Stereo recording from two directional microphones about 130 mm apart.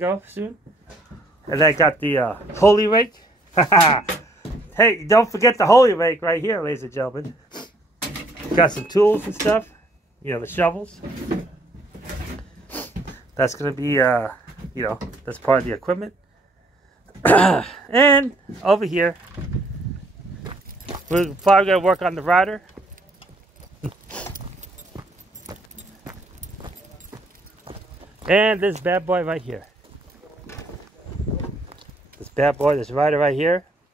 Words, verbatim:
go soon. And I got the uh, Holy Rake. Hey, don't forget the Holy Rake right here, ladies and gentlemen. Got some tools and stuff. You know, the shovels. That's going to be, uh, you know, that's part of the equipment. And over here, we're probably going to work on the rider. And this bad boy right here. This bad boy, this rider right here.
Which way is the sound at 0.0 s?
15° right (ahead or behind).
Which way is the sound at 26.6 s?
35° right (ahead or behind).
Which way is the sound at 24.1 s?
10° left (ahead or behind).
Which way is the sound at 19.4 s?
10° right (ahead or behind).